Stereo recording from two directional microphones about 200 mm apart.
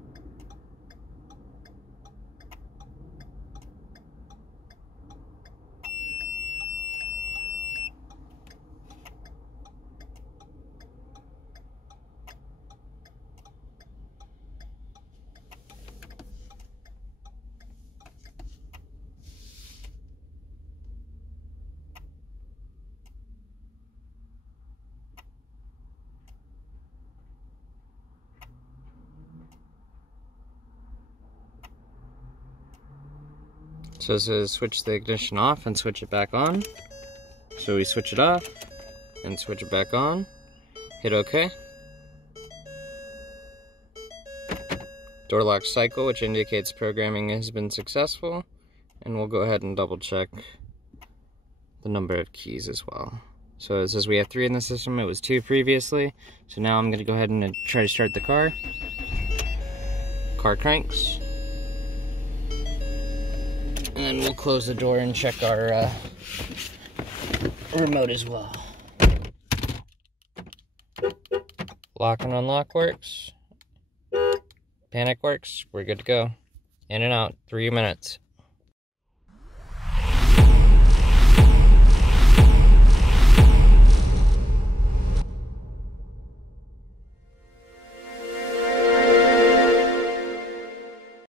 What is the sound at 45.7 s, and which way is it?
Speech, 25° right (ahead or behind).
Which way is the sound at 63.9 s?
30° right (ahead or behind).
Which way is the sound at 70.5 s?
45° right (ahead or behind).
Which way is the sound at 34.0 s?
20° right (ahead or behind).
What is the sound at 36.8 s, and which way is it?
Music, 35° right (ahead or behind).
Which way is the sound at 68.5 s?
40° right (ahead or behind).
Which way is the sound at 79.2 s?
Centre (ahead or behind).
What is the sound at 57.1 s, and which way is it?
Speech, 40° right (ahead or behind).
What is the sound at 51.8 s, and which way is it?
Speech, 25° right (ahead or behind).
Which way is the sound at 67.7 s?
40° right (ahead or behind).